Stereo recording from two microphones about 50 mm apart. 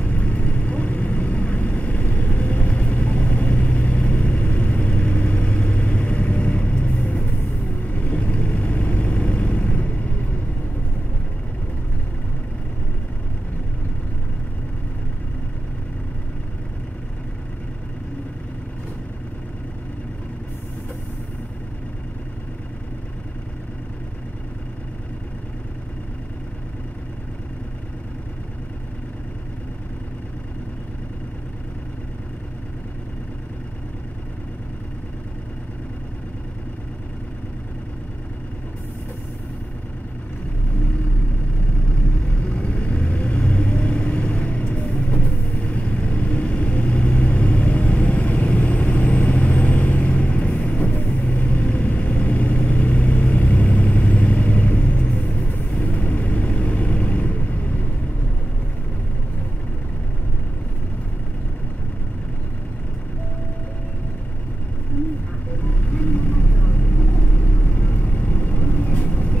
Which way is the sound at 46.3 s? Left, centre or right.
Left.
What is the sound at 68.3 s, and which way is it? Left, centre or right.
Vehicle, left.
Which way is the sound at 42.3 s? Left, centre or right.
Left.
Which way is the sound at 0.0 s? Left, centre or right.
Left.